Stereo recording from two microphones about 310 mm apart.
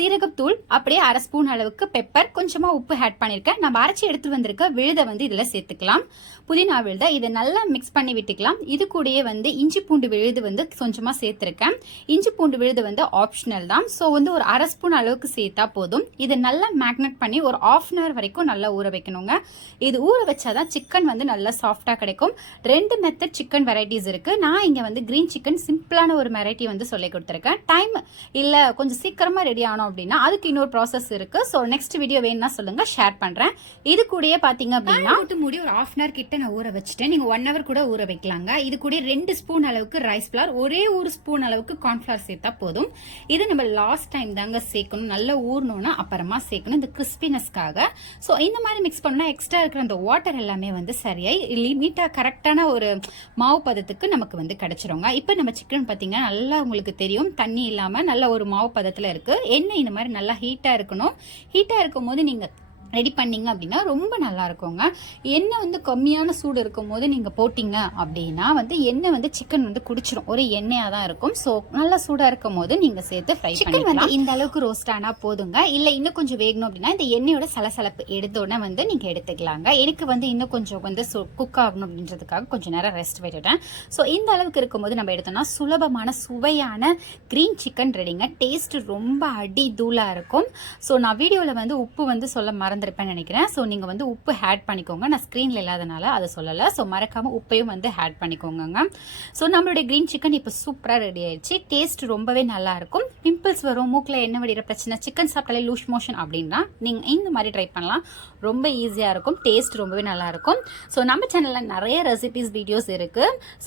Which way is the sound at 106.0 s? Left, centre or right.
Centre.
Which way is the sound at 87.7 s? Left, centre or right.
Centre.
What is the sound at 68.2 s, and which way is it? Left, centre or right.
A woman's voice, centre.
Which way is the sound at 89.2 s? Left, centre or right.
Centre.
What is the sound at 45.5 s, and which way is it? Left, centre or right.
A woman's voice, centre.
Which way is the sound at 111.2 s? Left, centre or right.
Centre.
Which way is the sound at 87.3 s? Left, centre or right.
Centre.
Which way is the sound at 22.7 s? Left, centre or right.
Centre.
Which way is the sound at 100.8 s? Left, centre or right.
Right.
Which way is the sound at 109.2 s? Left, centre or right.
Centre.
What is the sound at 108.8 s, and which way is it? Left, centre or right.
Speech, centre.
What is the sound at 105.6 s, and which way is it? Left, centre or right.
A woman's voice, centre.